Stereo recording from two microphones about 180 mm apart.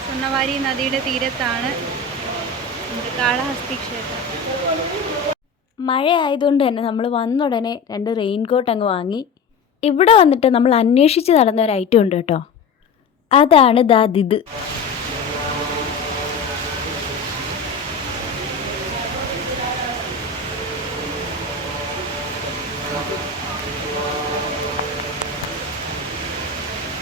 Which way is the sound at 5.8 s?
30° left (ahead or behind).